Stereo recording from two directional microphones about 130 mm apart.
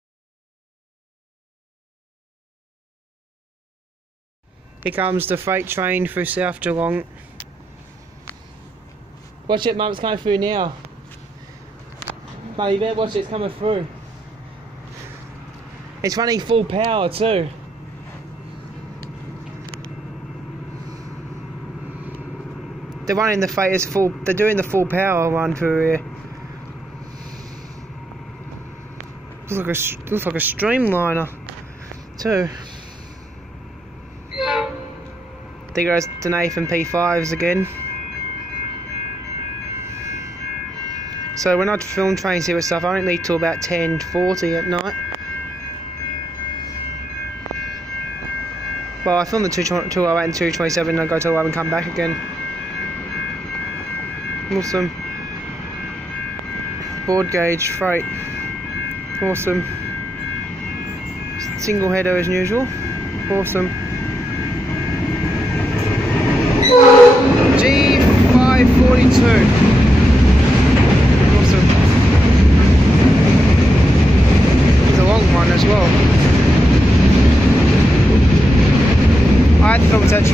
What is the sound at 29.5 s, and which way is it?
Speech, 20° right (ahead or behind).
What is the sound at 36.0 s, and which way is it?
Speech, 25° right (ahead or behind).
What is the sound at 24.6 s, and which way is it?
Speech, 20° right (ahead or behind).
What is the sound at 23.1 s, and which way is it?
Speech, 25° right (ahead or behind).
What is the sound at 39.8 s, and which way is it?
Train, 20° right (ahead or behind).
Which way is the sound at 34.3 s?
5° right (ahead or behind).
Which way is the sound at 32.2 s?
25° right (ahead or behind).